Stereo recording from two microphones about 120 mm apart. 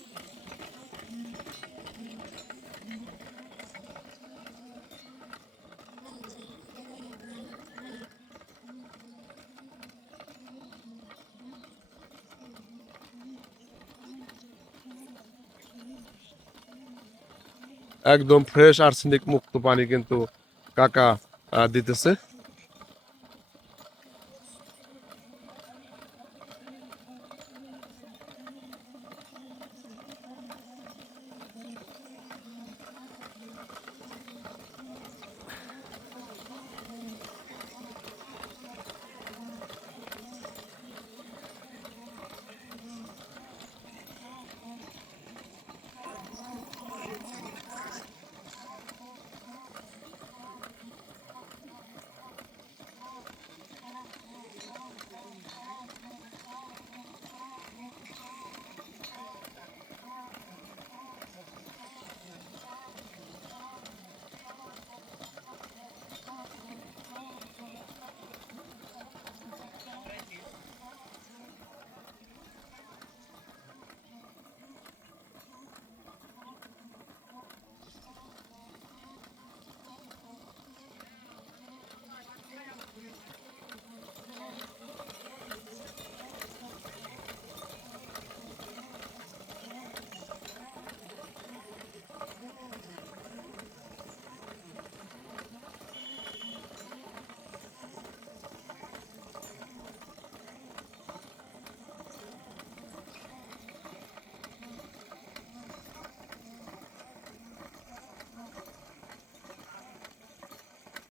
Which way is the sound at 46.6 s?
5° right (ahead or behind).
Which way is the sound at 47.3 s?
35° right (ahead or behind).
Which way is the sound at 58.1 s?
Centre (ahead or behind).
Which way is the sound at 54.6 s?
Centre (ahead or behind).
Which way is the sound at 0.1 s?
65° right (ahead or behind).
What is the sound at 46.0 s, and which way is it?
Livestock, 15° right (ahead or behind).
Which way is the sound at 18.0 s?
5° left (ahead or behind).